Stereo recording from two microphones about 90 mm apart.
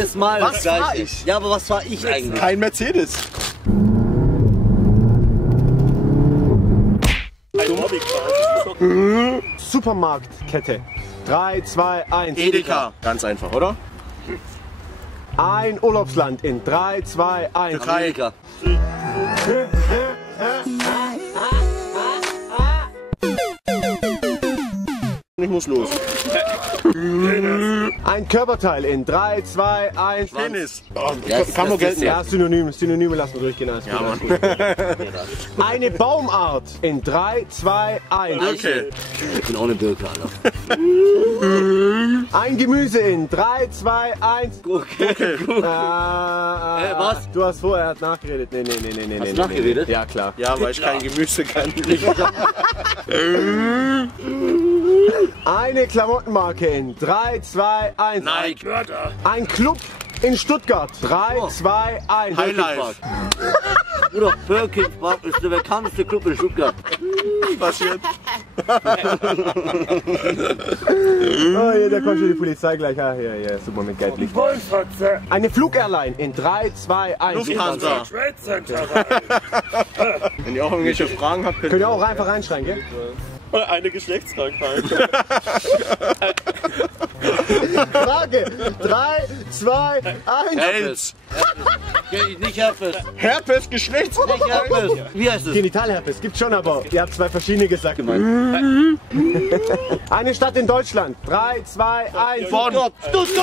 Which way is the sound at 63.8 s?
60° left (ahead or behind).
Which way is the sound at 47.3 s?
50° left (ahead or behind).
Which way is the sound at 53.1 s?
5° left (ahead or behind).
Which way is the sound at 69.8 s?
10° right (ahead or behind).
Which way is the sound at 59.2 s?
50° left (ahead or behind).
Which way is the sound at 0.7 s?
Centre (ahead or behind).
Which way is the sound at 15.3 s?
45° left (ahead or behind).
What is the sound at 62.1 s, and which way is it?
Speech, 55° left (ahead or behind).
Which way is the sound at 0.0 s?
15° right (ahead or behind).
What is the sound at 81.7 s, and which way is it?
Speech, 50° left (ahead or behind).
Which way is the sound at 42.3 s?
50° left (ahead or behind).